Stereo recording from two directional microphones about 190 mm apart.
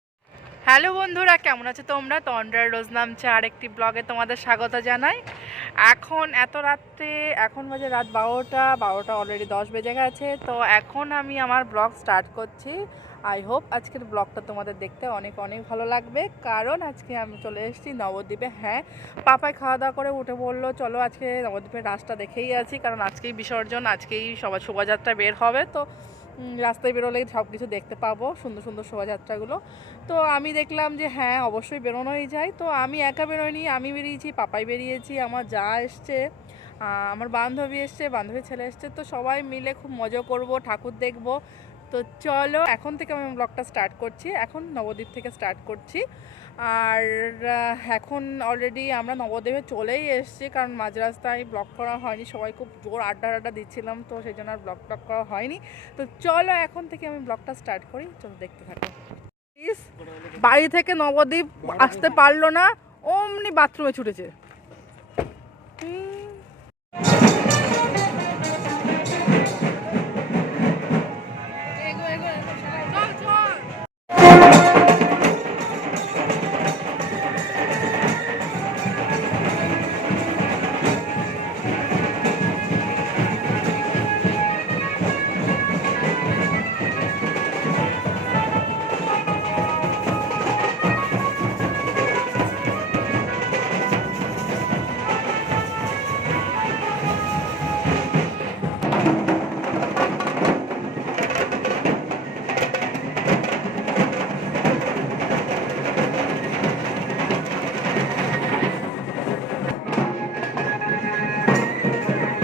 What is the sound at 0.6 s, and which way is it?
A woman's voice, 5° left (ahead or behind).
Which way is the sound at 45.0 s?
15° left (ahead or behind).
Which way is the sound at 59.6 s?
10° left (ahead or behind).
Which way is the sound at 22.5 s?
15° left (ahead or behind).